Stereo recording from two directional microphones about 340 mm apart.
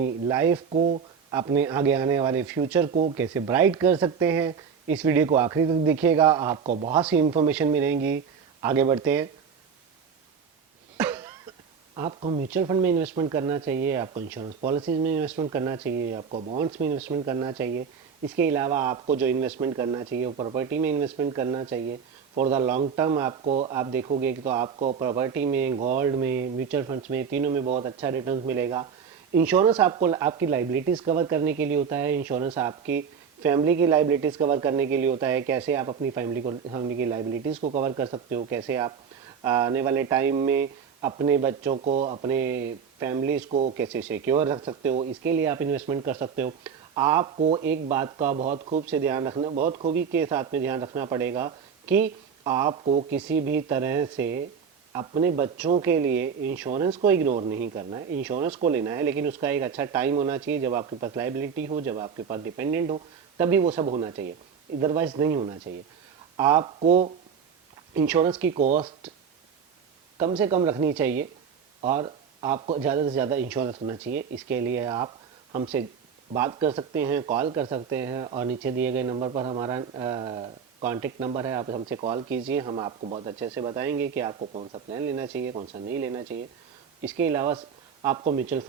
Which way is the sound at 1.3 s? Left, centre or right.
Centre.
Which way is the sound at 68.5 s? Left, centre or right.
Right.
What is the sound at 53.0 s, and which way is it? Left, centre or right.
Speech, right.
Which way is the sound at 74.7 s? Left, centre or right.
Centre.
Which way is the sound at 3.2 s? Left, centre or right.
Centre.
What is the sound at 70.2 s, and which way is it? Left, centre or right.
Speech, centre.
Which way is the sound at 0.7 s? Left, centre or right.
Right.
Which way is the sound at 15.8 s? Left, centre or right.
Right.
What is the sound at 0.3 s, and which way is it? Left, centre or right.
Speech, centre.